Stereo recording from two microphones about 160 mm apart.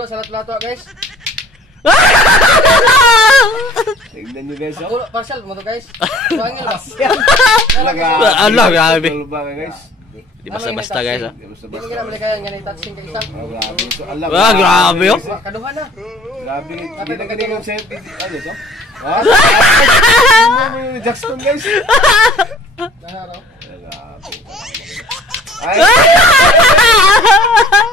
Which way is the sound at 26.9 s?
5° right (ahead or behind).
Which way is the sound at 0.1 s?
35° right (ahead or behind).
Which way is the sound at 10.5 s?
5° right (ahead or behind).